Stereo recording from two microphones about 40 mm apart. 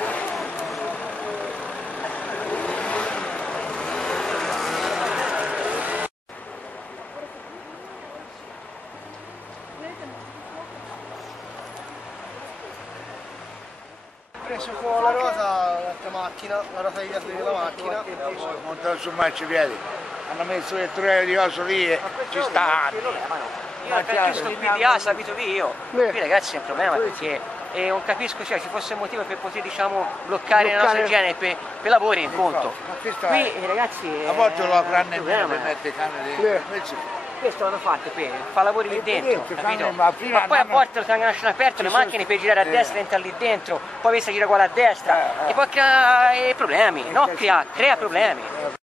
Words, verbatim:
Ho preso con la rosa l'altra macchina, la rosa di dietro della macchina. Montare sul marciapiede, hanno messo il tre di gasolina, ci sta anni. Io perché sto qui di Asa, abito io. Qui ragazzi è un problema perché eh, non capisco, cioè, ci fosse un motivo per poter diciamo bloccare, bloccare. le nostre genere per, per lavori in conto. Qui eh, ragazzi a volte lo avranno nemmeno per mettere camere di questo l'hanno fatto per fare lavori lì dentro, capito? Ma, ma poi a volte lo tengono lasciano aperto le macchine per girare a destra e entrare lì dentro, poi questa gira uguale a destra e poi crea eh, problemi, no? Crea, crea problemi.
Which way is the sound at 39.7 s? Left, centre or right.
Left.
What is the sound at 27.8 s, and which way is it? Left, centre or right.
Speech, centre.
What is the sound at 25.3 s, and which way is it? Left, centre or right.
Speech, centre.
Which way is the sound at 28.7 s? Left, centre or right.
Centre.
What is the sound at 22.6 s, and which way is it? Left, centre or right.
Speech, left.